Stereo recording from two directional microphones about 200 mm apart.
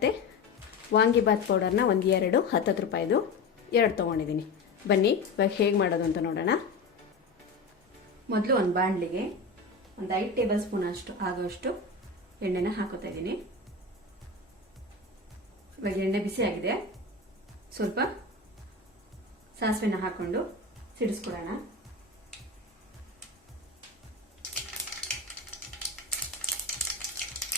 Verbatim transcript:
ಮತ್ತು ವಾಂಗಿಬಾತ್ ಪೌಡರ್ನ ಒಂದು ಎರಡು ಹತ್ತತ್ತು ರೂಪಾಯಿದು ಎರಡು ತೊಗೊಂಡಿದ್ದೀನಿ. ಬನ್ನಿ ಇವಾಗ ಹೇಗೆ ಮಾಡೋದು ಅಂತ ನೋಡೋಣ. ಮೊದಲು ಒಂದು ಬಾಣಲಿಗೆ ಒಂದು ಐದು ಟೇಬಲ್ ಸ್ಪೂನ್ ಅಷ್ಟು ಆಗೋಷ್ಟು ಎಣ್ಣೆನ ಹಾಕೋತಾ ಇದ್ದೀನಿ. ಇವಾಗ ಎಣ್ಣೆ ಬಿಸಿ ಆಗಿದೆ, ಸ್ವಲ್ಪ ಸಾಸಿವೆನ ಹಾಕೊಂಡು ಸಿಡಿಸ್ಕೊಳ್ಳೋಣ.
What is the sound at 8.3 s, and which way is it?
A woman's voice, 45° right (ahead or behind).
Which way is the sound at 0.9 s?
55° left (ahead or behind).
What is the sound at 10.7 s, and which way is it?
A woman's voice, 50° right (ahead or behind).